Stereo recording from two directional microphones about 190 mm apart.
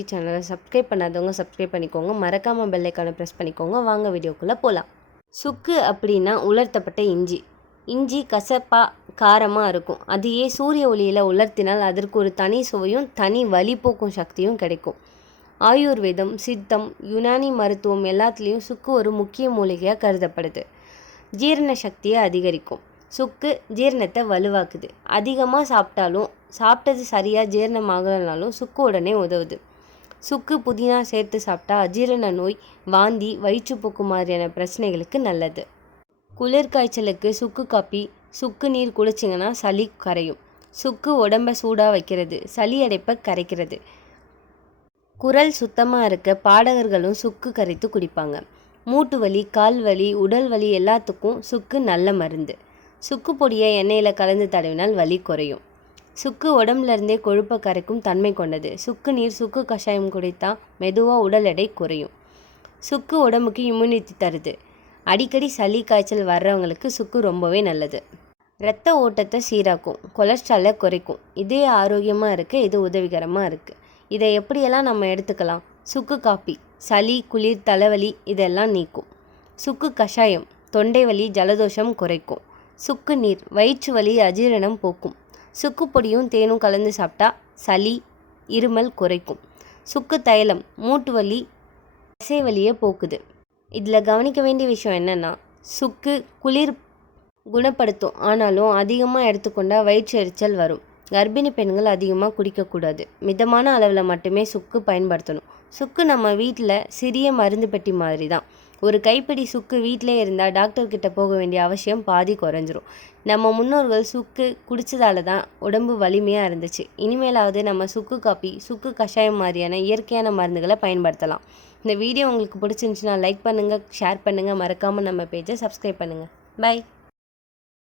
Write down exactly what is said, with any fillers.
சேனலை சப்ஸ்கிரைப் பண்ணாதவங்க சப்ஸ்கிரைப் பண்ணிக்கோங்க, மறக்காமல் பெல் ஐக்கானை ப்ரெஸ் பண்ணிக்கோங்க. வாங்க வீடியோக்குள்ளே போகலாம். சுக்கு அப்படின்னா உலர்த்தப்பட்ட இஞ்சி. இஞ்சி கசப்பாக காரமாக இருக்கும். அதையே சூரிய ஒளியில் உலர்த்தினால் அதற்கு ஒரு தனி சுவையும் தனி வலி போக்கும் சக்தியும் கிடைக்கும். ஆயுர்வேதம், சித்தம், யுனானி மருத்துவம் எல்லாத்துலேயும் சுக்கு ஒரு முக்கிய மூலிகையாக கருதப்படுது. ஜீரண சக்தியை அதிகரிக்கும். சுக்கு ஜீரணத்தை வலுவாக்குது. அதிகமாக சாப்பிட்டாலும் சாப்பிட்டது சரியாக ஜீரணமாகலனாலும் சுக்கு உடனே உதவுது. சுக்கு புதினா சேர்த்து சாப்பிட்டா அஜீரண நோய், வாந்தி, வயிற்றுப்போக்கு மாதிரியான பிரச்சனைகளுக்கு நல்லது. குளிர்காய்ச்சலுக்கு சுக்கு காப்பி, சுக்கு நீர் குடிச்சிங்கன்னா சளி கரையும். சுக்கு உடம்பை சூடாக வைக்கிறது, சளி அடைப்பை கரைக்கிறது. குரல் சுத்தமாக இருக்க பாடகர்களும் சுக்கு கரைத்து குடிப்பாங்க. மூட்டு வலி, கால் வலி, உடல் வலி எல்லாத்துக்கும் சுக்கு நல்ல மருந்து. சுக்கு பொடியை எண்ணெயில் கலந்து தடவினால் வலி குறையும். சுக்கு உடம்புலேருந்தே கொழுப்பை கரைக்கும் தன்மை கொண்டது. சுக்கு நீர், சுக்கு கஷாயம் குடித்தா மெதுவாக உடல் எடை குறையும். சுக்கு உடம்புக்கு இம்யூனிட்டி தருது. அடிக்கடி சளி காய்ச்சல் வர்றவங்களுக்கு சுக்கு ரொம்பவே நல்லது. இரத்த ஓட்டத்தை சீராக்கும், கொலஸ்ட்ராலை குறைக்கும். இதே ஆரோக்கியமாக இருக்க இது உதவிகரமாக இருக்குது. இதை எப்படியெல்லாம் நம்ம எடுத்துக்கலாம்? சுக்கு காப்பி சளி, குளிர், தலைவலி இதெல்லாம் நீக்கும். சுக்கு கஷாயம் தொண்டை வலி, ஜலதோஷம் குறைக்கும். சுக்கு நீர் வயிற்று வலி, அஜீரணம் போக்கும். சுக்கு பொடியும் தேனும் கலந்து சாப்பிட்டா சளி, இருமல் குறைக்கும். சுக்கு தைலம் மூட்டு வலி, தசை வலியை போக்குது. இதில் கவனிக்க வேண்டிய விஷயம் என்னென்னா, சுக்கு குளிர் குணப்படுத்தும், ஆனாலும் அதிகமாக எடுத்துக்கொண்டால் வயிற்று எரிச்சல் வரும். கர்ப்பிணி பெண்கள் அதிகமாக குடிக்கக்கூடாது. மிதமான அளவில் மட்டுமே சுக்கு பயன்படுத்தணும். சுக்கு நம்ம வீட்டில் சிறிய மருந்து பெட்டி மாதிரி தான். ஒரு கைப்பிடி சுக்கு வீட்டிலே இருந்தால் டாக்டர்கிட்ட போக வேண்டிய அவசியம் பாதி குறைஞ்சிரும். நம்ம முன்னோர்கள் சுக்கு குடித்ததால தான் உடம்பு வலிமையாக இருந்துச்சு. இனிமேலாவது நம்ம சுக்கு காப்பி, சுக்கு கஷாயம் மாதிரியான இயற்கையான மருந்துகளை பயன்படுத்தலாம். இந்த வீடியோ உங்களுக்கு பிடிச்சிருந்துச்சுன்னா லைக் பண்ணுங்கள், ஷேர் பண்ணுங்கள், மறக்காமல் நம்ம பேஜை சப்ஸ்கிரைப் பண்ணுங்கள். பை.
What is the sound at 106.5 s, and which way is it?
A woman's voice, 40° left (ahead or behind).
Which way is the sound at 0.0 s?
40° left (ahead or behind).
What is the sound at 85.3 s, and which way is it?
Speech, 40° left (ahead or behind).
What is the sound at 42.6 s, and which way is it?
A woman's voice, 40° left (ahead or behind).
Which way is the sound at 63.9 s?
35° left (ahead or behind).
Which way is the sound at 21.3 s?
40° left (ahead or behind).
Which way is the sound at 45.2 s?
40° left (ahead or behind).